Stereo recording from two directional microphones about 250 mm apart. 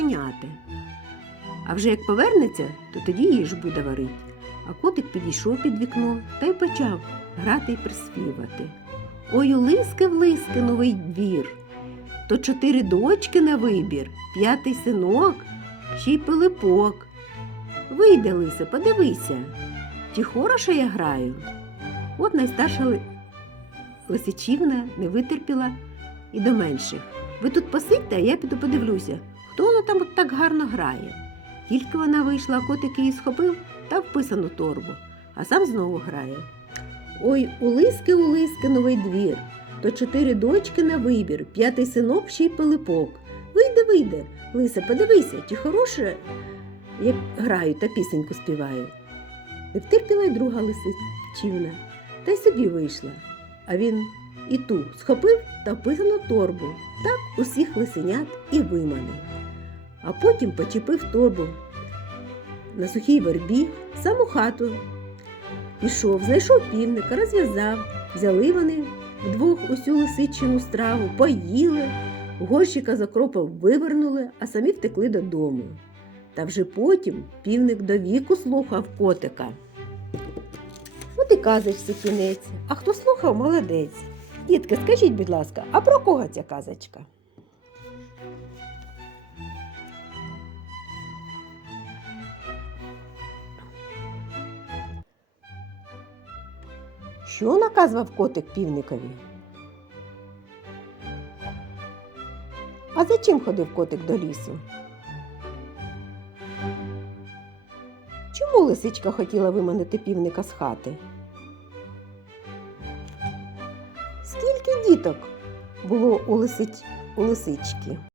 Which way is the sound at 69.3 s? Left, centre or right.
Right.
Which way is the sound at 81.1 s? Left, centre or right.
Centre.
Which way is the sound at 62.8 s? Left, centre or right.
Right.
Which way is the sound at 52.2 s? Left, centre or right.
Right.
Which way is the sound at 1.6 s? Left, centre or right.
Right.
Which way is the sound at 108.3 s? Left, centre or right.
Centre.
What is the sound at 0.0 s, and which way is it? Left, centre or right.
Music, right.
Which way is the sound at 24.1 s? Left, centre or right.
Right.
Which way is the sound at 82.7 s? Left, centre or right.
Centre.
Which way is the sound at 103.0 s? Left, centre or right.
Centre.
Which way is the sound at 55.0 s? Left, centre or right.
Right.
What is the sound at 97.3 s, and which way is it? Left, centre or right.
Speech, centre.